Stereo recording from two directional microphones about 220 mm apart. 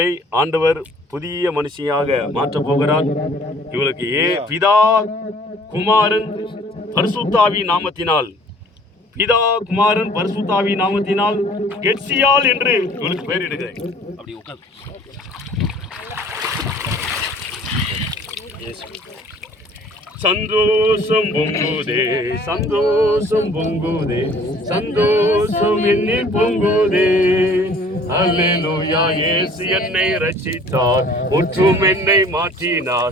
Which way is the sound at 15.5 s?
Centre (ahead or behind).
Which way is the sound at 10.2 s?
10° right (ahead or behind).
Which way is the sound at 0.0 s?
15° right (ahead or behind).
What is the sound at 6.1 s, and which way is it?
A man's voice, 20° left (ahead or behind).